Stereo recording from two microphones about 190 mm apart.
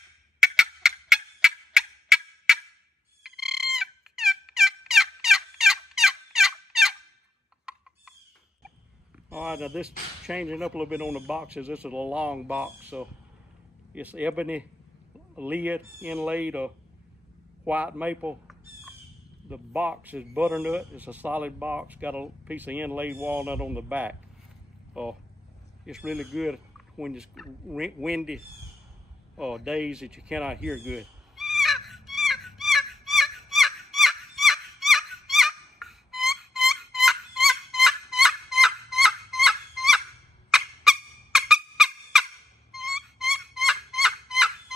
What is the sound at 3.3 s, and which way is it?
Fowl, centre (ahead or behind).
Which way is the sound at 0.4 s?
Centre (ahead or behind).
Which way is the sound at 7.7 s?
5° right (ahead or behind).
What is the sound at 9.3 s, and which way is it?
Speech, centre (ahead or behind).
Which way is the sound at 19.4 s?
5° right (ahead or behind).